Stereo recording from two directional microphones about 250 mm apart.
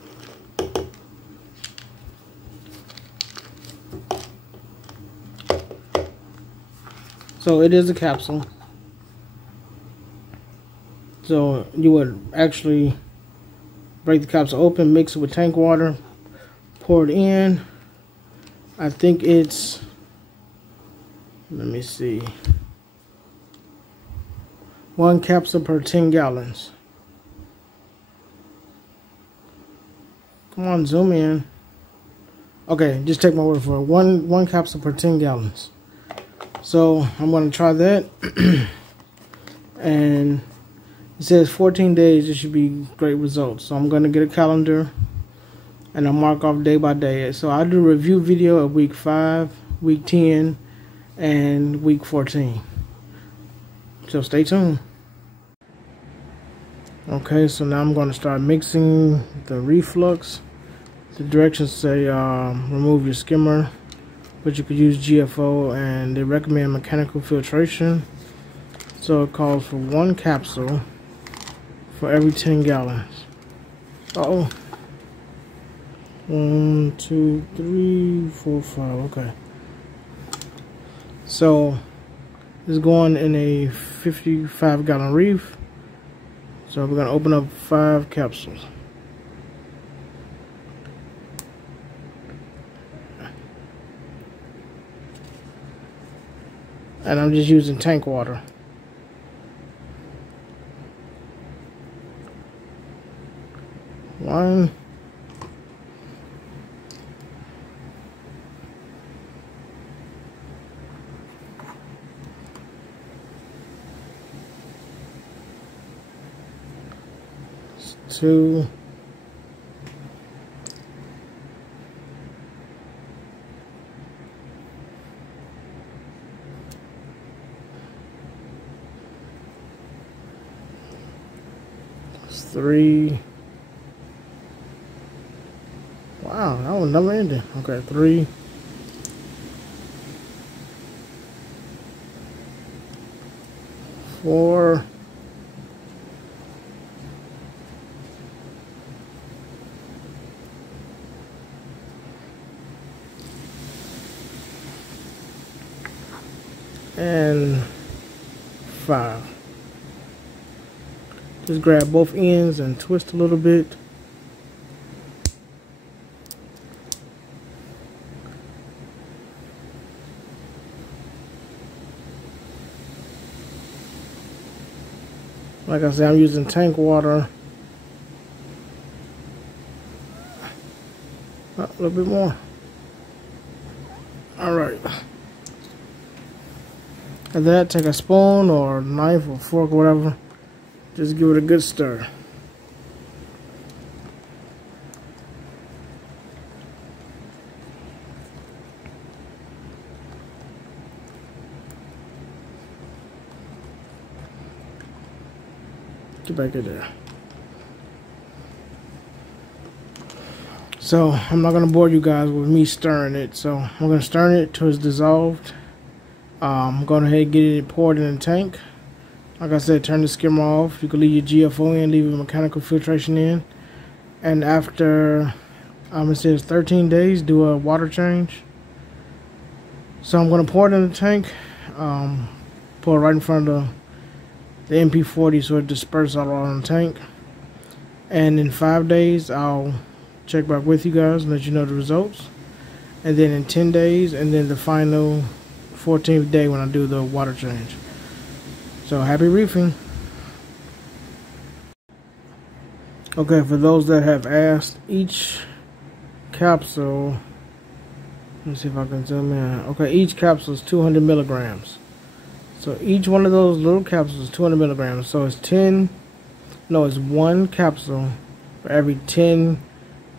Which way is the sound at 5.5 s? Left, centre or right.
Centre.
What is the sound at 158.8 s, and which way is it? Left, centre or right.
Speech, centre.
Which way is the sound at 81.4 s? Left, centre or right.
Centre.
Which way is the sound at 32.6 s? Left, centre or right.
Centre.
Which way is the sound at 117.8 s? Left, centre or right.
Centre.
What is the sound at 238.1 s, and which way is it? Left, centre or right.
Speech, centre.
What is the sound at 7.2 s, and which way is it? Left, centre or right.
Speech, centre.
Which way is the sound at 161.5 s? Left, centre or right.
Centre.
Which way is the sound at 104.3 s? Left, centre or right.
Centre.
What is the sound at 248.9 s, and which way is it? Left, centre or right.
Speech, centre.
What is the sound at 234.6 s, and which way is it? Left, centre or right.
Speech, centre.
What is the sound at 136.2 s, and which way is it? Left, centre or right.
Speech, centre.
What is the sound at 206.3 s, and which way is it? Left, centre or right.
Speech, centre.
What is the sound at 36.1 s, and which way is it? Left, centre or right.
Speech, centre.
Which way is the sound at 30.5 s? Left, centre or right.
Centre.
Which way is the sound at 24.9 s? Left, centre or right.
Centre.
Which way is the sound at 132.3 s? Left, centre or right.
Centre.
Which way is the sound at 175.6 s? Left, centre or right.
Centre.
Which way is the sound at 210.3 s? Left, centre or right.
Centre.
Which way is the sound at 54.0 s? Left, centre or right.
Centre.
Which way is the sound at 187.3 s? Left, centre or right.
Centre.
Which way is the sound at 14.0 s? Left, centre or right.
Centre.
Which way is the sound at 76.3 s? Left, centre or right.
Left.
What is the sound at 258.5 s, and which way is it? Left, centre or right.
Speech, centre.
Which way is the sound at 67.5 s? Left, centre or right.
Centre.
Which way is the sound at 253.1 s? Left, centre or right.
Centre.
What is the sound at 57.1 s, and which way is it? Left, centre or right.
Speech, centre.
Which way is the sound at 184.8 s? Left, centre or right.
Centre.